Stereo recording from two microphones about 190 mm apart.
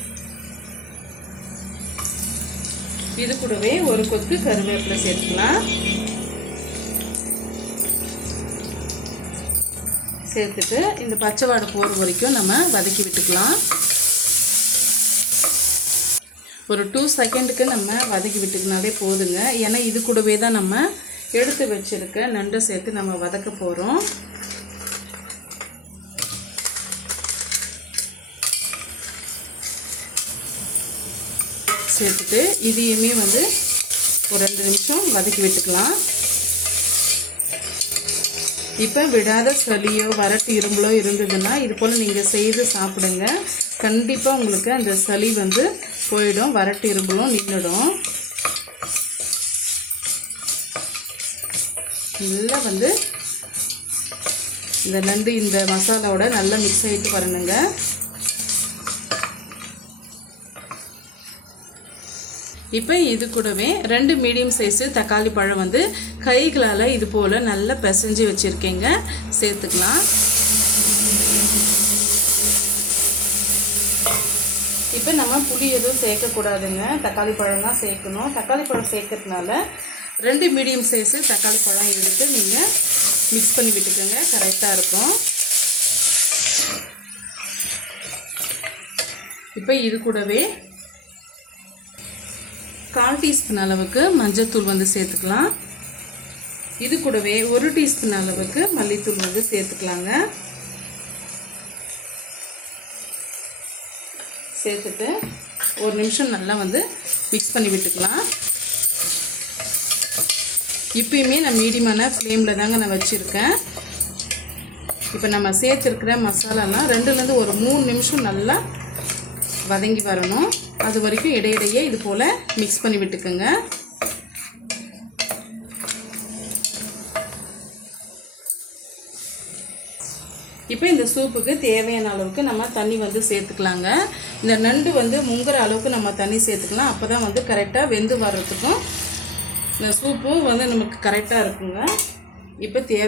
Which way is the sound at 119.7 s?
50° left (ahead or behind).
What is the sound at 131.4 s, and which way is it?
Speech, 40° left (ahead or behind).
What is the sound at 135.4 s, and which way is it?
A woman's voice, 40° left (ahead or behind).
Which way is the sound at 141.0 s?
65° left (ahead or behind).